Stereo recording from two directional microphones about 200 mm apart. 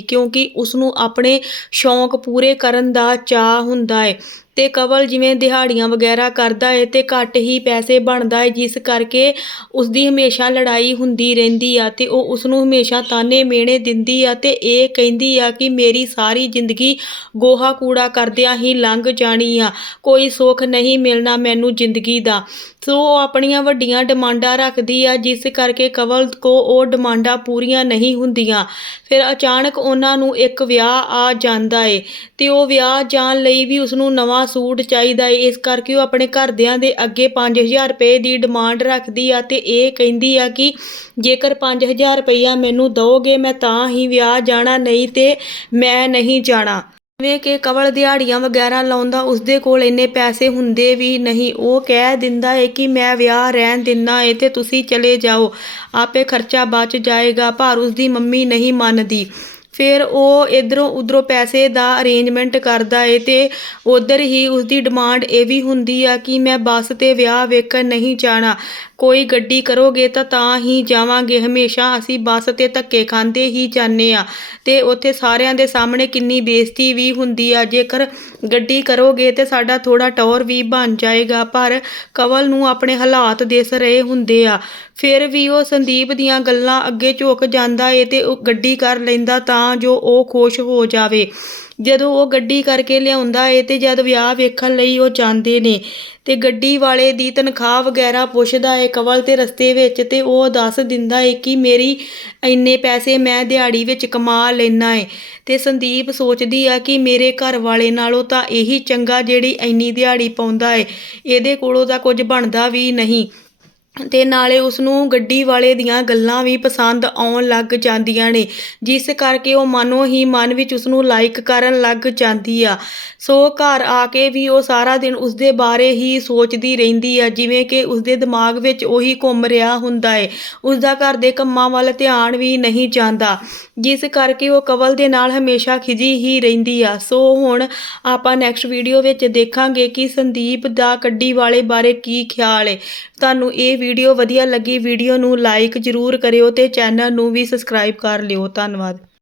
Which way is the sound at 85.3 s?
20° left (ahead or behind).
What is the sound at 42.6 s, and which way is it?
Speech, 25° left (ahead or behind).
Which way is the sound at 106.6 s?
20° left (ahead or behind).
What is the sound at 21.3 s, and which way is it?
Speech, 25° left (ahead or behind).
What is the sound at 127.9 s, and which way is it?
Speech, 15° left (ahead or behind).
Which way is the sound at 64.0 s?
20° left (ahead or behind).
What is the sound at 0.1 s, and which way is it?
Speech, 20° left (ahead or behind).